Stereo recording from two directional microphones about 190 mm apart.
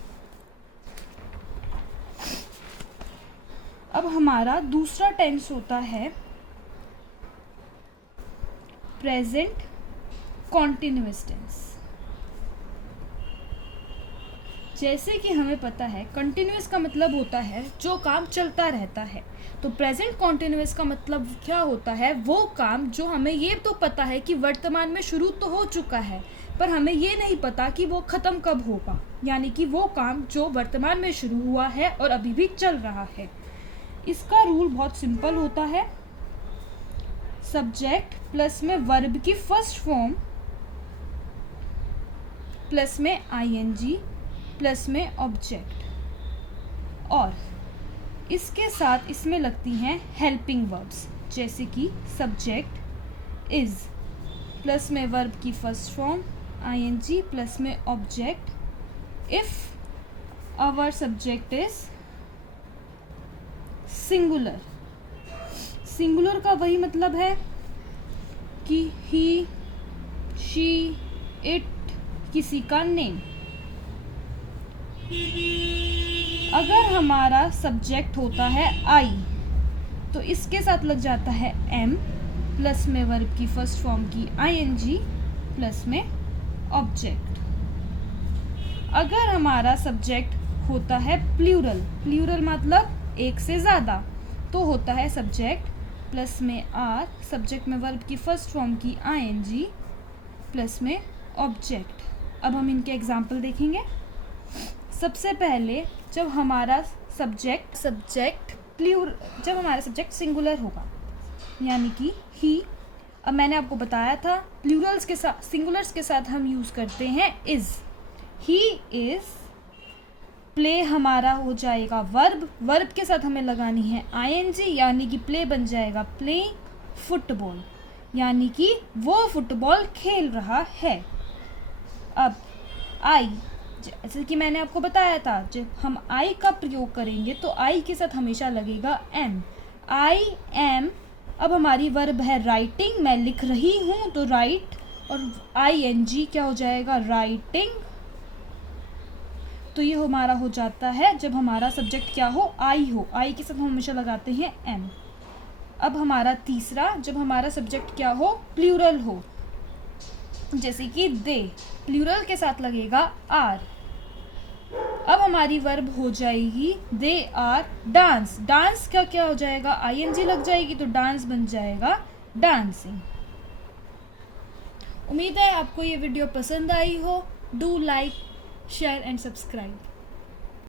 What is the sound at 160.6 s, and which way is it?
A woman's voice, 40° right (ahead or behind).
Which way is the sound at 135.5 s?
35° right (ahead or behind).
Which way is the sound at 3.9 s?
50° right (ahead or behind).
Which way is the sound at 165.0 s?
40° right (ahead or behind).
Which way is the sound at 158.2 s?
40° right (ahead or behind).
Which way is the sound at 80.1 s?
50° right (ahead or behind).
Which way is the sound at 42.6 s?
55° right (ahead or behind).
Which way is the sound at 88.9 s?
45° right (ahead or behind).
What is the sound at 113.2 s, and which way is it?
A woman's voice, 45° right (ahead or behind).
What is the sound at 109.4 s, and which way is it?
A woman's voice, 40° right (ahead or behind).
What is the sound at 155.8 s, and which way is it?
A woman's voice, 35° right (ahead or behind).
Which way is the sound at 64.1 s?
45° right (ahead or behind).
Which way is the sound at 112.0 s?
45° right (ahead or behind).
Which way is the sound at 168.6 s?
40° right (ahead or behind).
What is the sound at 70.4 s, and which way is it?
A woman's voice, 50° right (ahead or behind).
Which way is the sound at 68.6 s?
55° right (ahead or behind).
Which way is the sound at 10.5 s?
50° right (ahead or behind).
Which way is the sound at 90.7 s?
45° right (ahead or behind).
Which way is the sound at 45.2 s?
50° right (ahead or behind).